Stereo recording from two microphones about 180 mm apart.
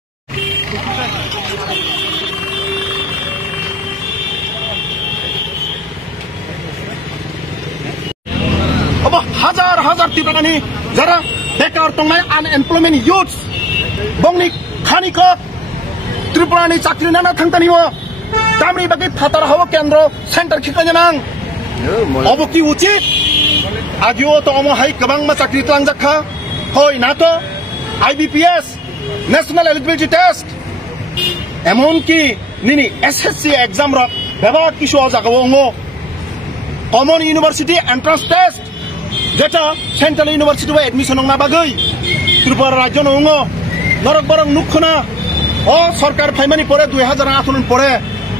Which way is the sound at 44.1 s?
30° right (ahead or behind).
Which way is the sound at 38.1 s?
30° right (ahead or behind).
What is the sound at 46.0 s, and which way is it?
A man's voice, 30° right (ahead or behind).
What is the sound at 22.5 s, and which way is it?
Speech, 35° right (ahead or behind).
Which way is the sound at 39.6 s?
10° right (ahead or behind).